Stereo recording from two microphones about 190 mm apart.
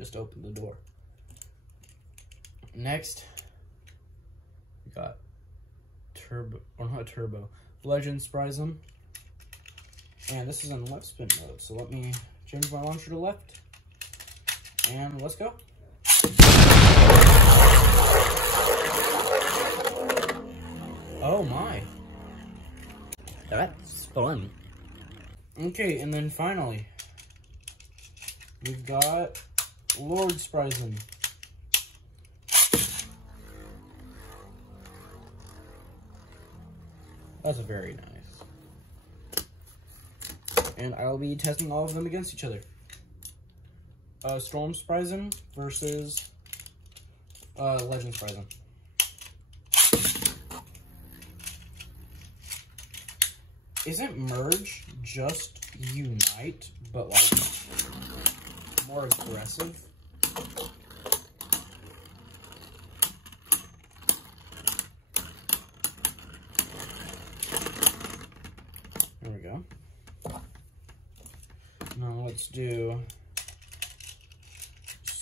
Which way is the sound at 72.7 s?
40° right (ahead or behind).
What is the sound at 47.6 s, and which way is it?
Speech, 50° right (ahead or behind).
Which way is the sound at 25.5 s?
55° right (ahead or behind).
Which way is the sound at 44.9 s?
40° right (ahead or behind).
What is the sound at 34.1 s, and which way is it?
Vehicle, 10° right (ahead or behind).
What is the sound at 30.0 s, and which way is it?
Speech, 50° right (ahead or behind).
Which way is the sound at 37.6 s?
50° right (ahead or behind).